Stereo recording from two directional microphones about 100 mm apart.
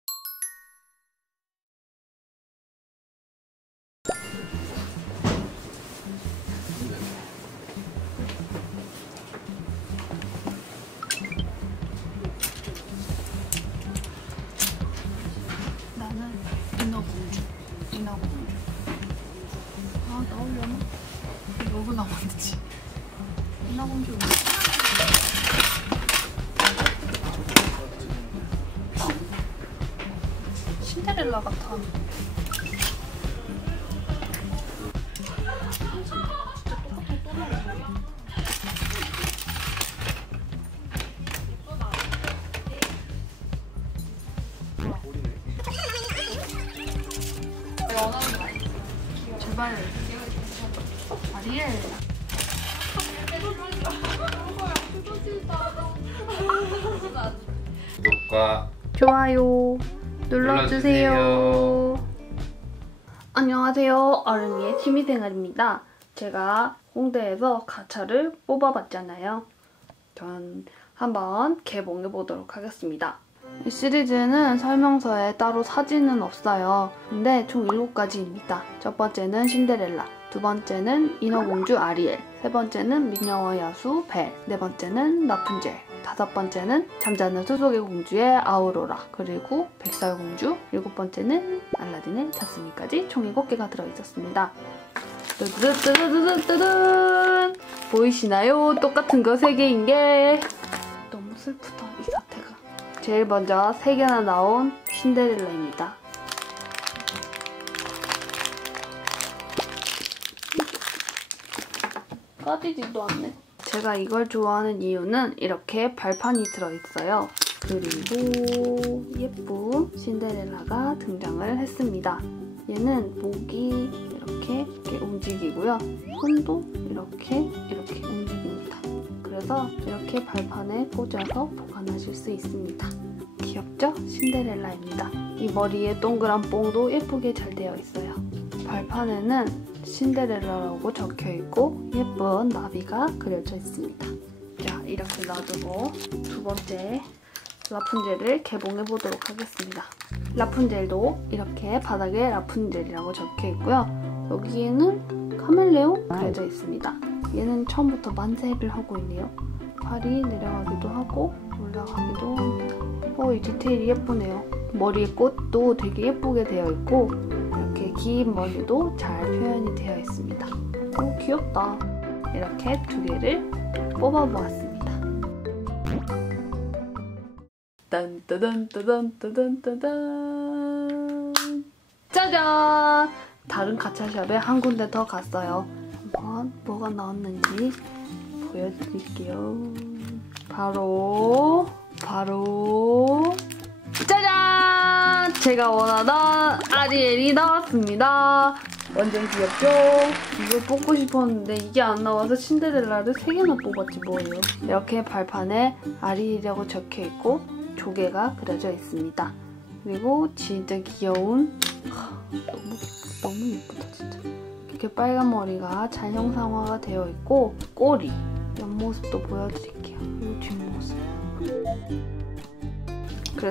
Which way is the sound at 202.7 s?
25° left (ahead or behind).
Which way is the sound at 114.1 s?
20° left (ahead or behind).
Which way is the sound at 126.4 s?
35° left (ahead or behind).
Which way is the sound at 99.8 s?
35° left (ahead or behind).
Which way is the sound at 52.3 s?
5° left (ahead or behind).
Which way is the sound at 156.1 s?
25° left (ahead or behind).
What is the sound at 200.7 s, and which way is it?
Speech, 20° left (ahead or behind).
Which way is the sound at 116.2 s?
Centre (ahead or behind).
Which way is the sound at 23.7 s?
5° left (ahead or behind).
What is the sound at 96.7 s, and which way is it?
Music, 25° left (ahead or behind).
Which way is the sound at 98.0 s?
15° left (ahead or behind).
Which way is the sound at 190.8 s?
20° left (ahead or behind).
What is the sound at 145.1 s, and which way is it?
Speech, 25° left (ahead or behind).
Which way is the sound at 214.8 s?
35° left (ahead or behind).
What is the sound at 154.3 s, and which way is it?
A woman's voice, 45° left (ahead or behind).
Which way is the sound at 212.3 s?
Centre (ahead or behind).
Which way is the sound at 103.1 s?
20° left (ahead or behind).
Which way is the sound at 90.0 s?
35° left (ahead or behind).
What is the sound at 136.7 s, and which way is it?
A woman's voice, 35° left (ahead or behind).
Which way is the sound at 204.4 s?
15° left (ahead or behind).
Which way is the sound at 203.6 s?
Centre (ahead or behind).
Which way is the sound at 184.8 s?
20° left (ahead or behind).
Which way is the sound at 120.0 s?
35° left (ahead or behind).